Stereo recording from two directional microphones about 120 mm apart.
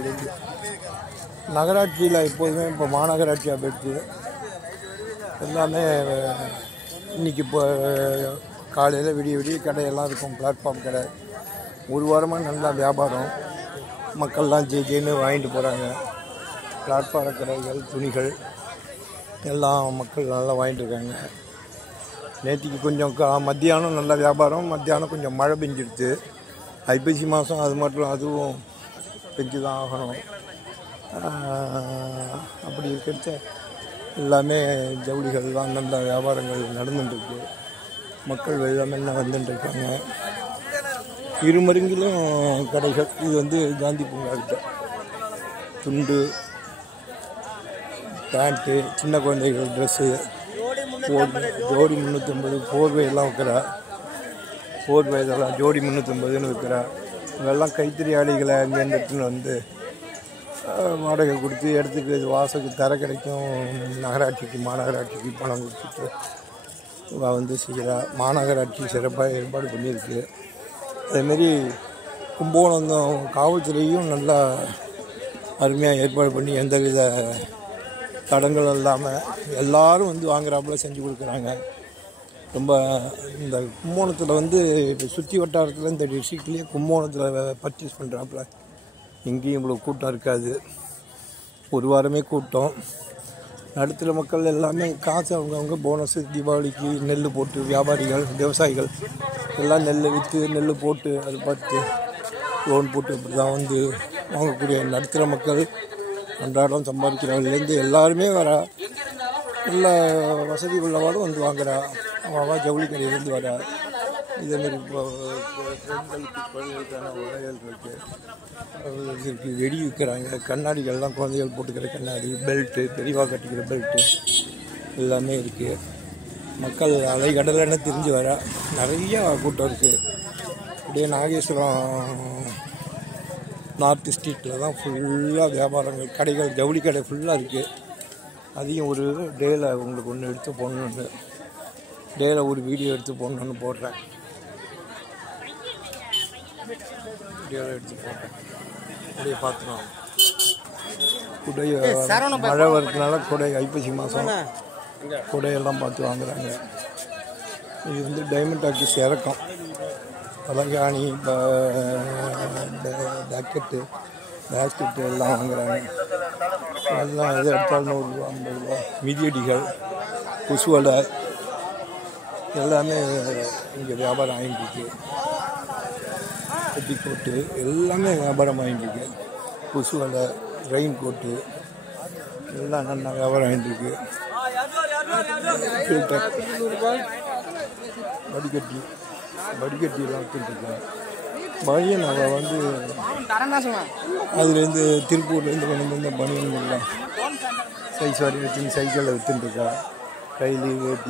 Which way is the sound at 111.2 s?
45° right (ahead or behind).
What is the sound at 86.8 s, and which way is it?
Speech, 25° right (ahead or behind).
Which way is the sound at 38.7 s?
45° right (ahead or behind).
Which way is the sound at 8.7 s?
5° right (ahead or behind).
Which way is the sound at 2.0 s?
30° right (ahead or behind).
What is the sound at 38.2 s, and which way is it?
A man's voice, 20° right (ahead or behind).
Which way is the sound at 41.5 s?
90° right.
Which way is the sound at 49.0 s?
45° right (ahead or behind).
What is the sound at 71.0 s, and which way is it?
Speech, 25° right (ahead or behind).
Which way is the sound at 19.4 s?
30° right (ahead or behind).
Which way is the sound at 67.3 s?
40° right (ahead or behind).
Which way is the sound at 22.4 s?
25° right (ahead or behind).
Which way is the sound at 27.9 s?
10° right (ahead or behind).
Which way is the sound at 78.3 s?
40° right (ahead or behind).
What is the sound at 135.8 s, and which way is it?
Speech, 45° right (ahead or behind).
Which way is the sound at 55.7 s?
10° left (ahead or behind).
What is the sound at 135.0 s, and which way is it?
Speech, 70° right (ahead or behind).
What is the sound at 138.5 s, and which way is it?
Speech, 20° right (ahead or behind).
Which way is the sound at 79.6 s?
55° right (ahead or behind).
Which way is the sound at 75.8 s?
75° right (ahead or behind).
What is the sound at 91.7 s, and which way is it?
Speech, 35° right (ahead or behind).